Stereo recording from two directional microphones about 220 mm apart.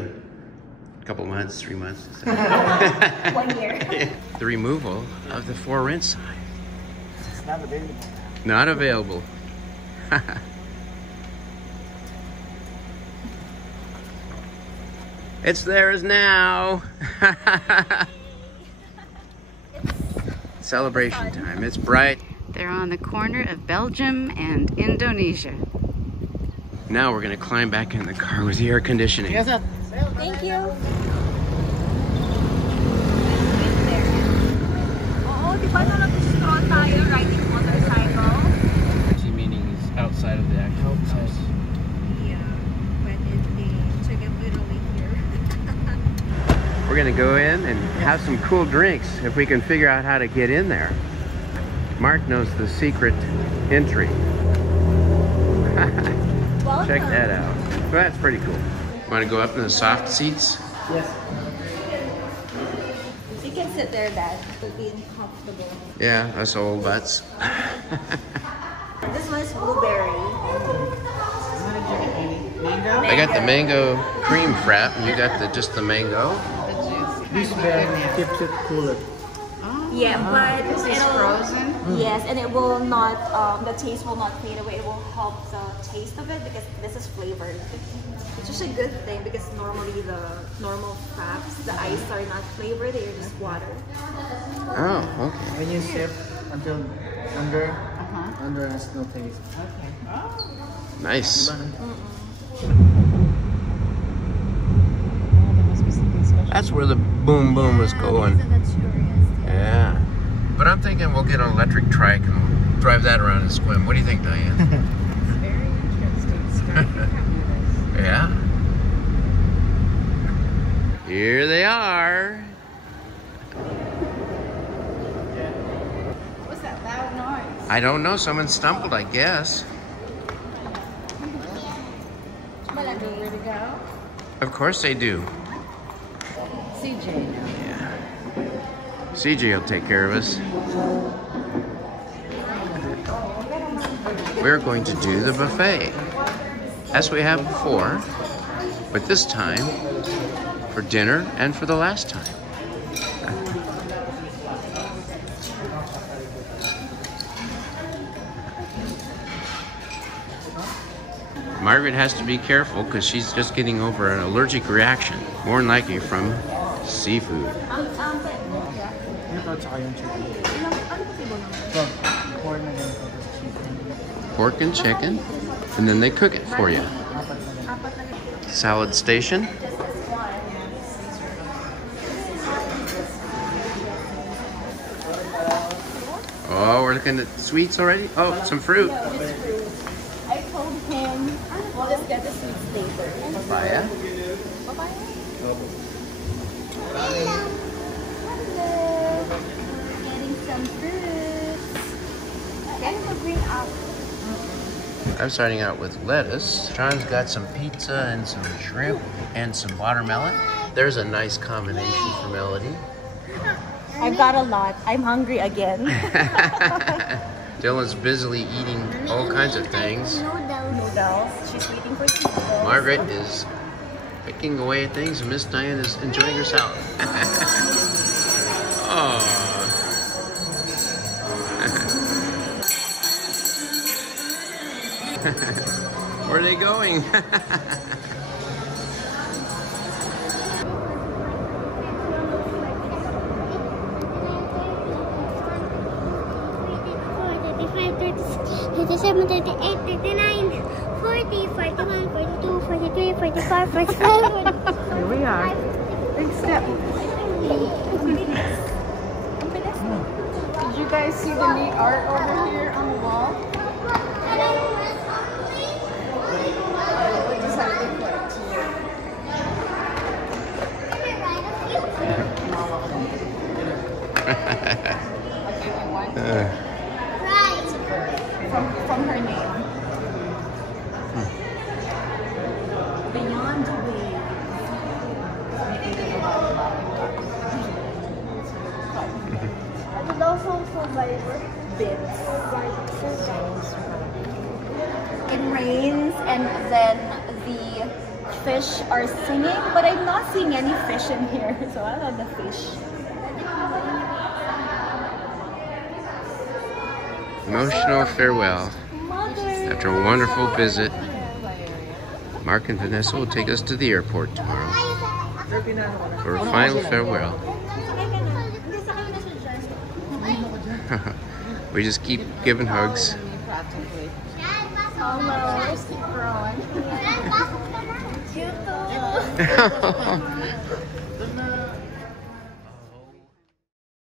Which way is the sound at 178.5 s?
Centre (ahead or behind).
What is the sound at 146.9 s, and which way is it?
Speech, 5° right (ahead or behind).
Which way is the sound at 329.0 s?
Centre (ahead or behind).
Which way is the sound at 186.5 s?
5° right (ahead or behind).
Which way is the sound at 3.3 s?
Centre (ahead or behind).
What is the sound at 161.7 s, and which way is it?
Speech, 5° right (ahead or behind).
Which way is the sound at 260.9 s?
Centre (ahead or behind).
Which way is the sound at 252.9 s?
5° right (ahead or behind).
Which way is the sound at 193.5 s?
20° right (ahead or behind).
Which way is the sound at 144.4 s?
10° right (ahead or behind).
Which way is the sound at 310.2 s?
5° right (ahead or behind).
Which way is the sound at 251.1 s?
40° right (ahead or behind).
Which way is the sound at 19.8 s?
Centre (ahead or behind).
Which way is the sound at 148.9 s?
5° right (ahead or behind).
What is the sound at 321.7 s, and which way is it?
A man's voice, centre (ahead or behind).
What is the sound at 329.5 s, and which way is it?
Speech, 20° left (ahead or behind).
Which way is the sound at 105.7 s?
Centre (ahead or behind).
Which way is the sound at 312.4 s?
5° right (ahead or behind).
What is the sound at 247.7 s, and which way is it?
Vehicle, 25° right (ahead or behind).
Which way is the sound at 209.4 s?
Centre (ahead or behind).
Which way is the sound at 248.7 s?
20° right (ahead or behind).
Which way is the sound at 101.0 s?
Centre (ahead or behind).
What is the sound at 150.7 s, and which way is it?
Speech, 5° right (ahead or behind).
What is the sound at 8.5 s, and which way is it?
Speech, 5° right (ahead or behind).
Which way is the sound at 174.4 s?
20° right (ahead or behind).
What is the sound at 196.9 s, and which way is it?
Cutlery, centre (ahead or behind).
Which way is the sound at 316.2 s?
5° right (ahead or behind).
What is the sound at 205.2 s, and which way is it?
Cutlery, 5° right (ahead or behind).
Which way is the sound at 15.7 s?
10° left (ahead or behind).